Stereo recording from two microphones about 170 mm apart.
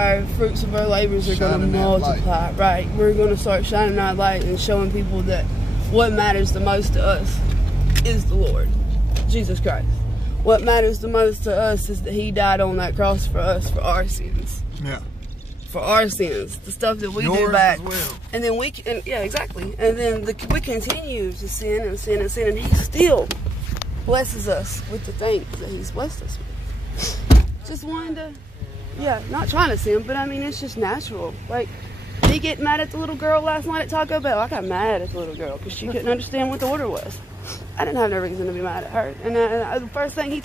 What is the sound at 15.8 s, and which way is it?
Speech, 10° left (ahead or behind).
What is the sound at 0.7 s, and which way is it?
Speech, 20° left (ahead or behind).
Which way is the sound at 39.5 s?
15° left (ahead or behind).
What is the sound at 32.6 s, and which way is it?
Speech, 10° left (ahead or behind).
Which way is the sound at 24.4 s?
15° left (ahead or behind).